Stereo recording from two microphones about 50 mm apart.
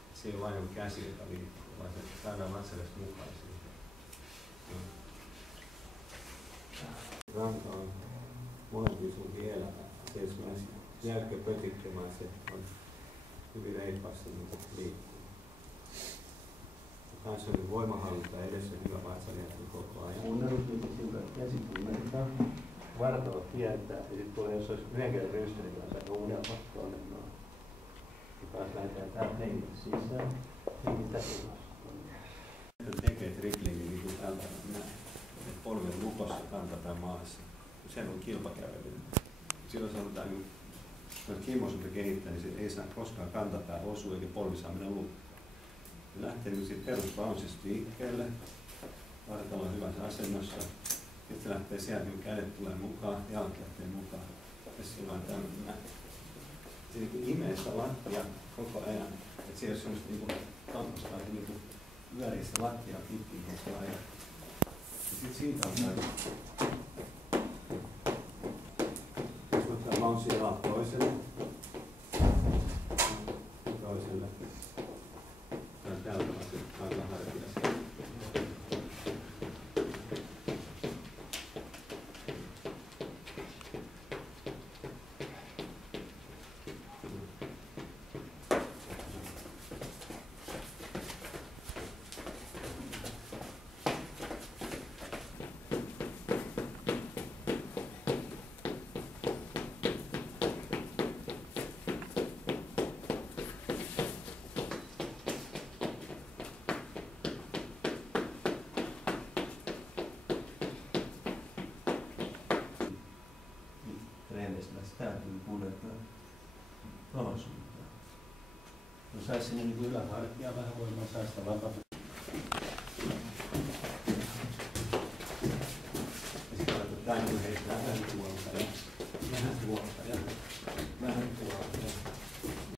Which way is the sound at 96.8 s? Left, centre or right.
Left.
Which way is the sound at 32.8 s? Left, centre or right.
Centre.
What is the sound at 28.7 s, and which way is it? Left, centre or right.
Speech, right.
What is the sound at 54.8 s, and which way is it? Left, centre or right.
Speech, centre.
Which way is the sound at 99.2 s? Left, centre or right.
Left.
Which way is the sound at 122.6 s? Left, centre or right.
Centre.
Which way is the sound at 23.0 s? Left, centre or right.
Right.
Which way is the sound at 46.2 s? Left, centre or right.
Centre.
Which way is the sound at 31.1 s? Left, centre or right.
Right.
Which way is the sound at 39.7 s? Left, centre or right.
Centre.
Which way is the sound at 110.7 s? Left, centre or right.
Centre.